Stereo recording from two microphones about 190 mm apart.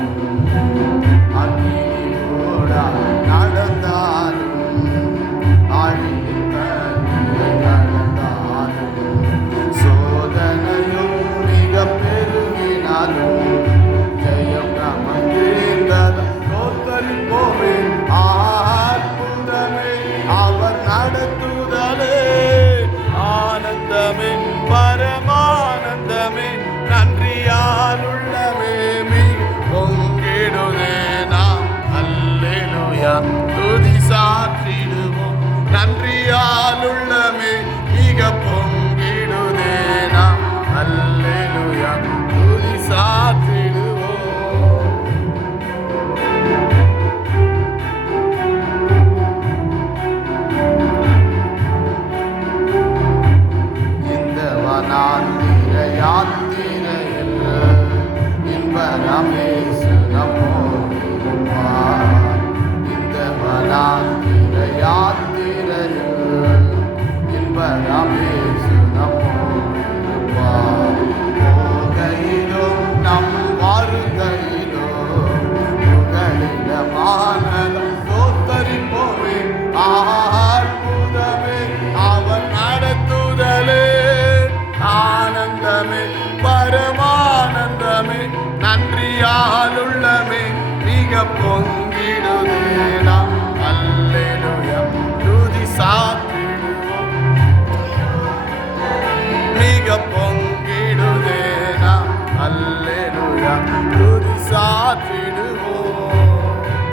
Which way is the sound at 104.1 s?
10° left (ahead or behind).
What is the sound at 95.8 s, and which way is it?
Music, centre (ahead or behind).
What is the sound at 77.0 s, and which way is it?
Music, 15° right (ahead or behind).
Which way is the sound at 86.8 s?
35° left (ahead or behind).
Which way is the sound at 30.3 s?
10° left (ahead or behind).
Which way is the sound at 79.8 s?
15° right (ahead or behind).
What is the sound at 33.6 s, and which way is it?
Music, 5° left (ahead or behind).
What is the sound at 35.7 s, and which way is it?
Music, centre (ahead or behind).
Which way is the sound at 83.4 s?
10° left (ahead or behind).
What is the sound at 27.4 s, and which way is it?
Music, 15° left (ahead or behind).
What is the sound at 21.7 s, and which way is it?
Music, 10° left (ahead or behind).